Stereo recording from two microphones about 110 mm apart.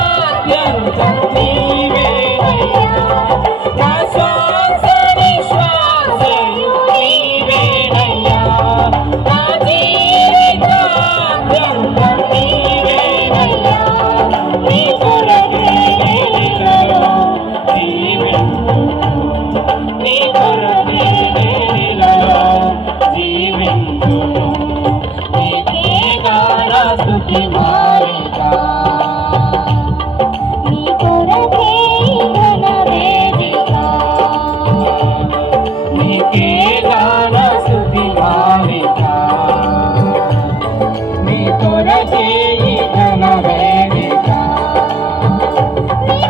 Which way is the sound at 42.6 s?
25° left (ahead or behind).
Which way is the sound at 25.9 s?
55° left (ahead or behind).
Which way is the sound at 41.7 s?
35° left (ahead or behind).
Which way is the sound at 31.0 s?
55° left (ahead or behind).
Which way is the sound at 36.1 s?
55° left (ahead or behind).